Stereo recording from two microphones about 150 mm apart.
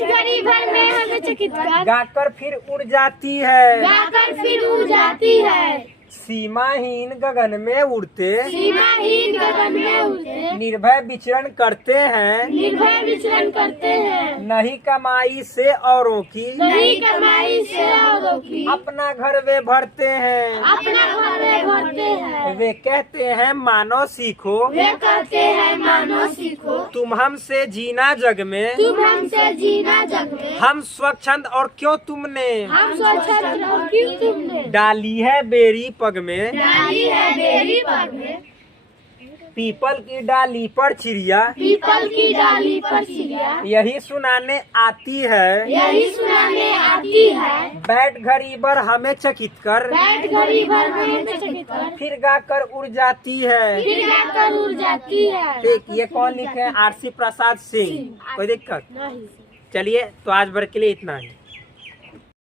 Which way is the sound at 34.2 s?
30° right (ahead or behind).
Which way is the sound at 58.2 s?
15° left (ahead or behind).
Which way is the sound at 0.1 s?
40° right (ahead or behind).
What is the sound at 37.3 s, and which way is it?
Speech, 55° right (ahead or behind).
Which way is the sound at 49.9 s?
35° right (ahead or behind).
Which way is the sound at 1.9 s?
10° left (ahead or behind).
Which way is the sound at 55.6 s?
25° left (ahead or behind).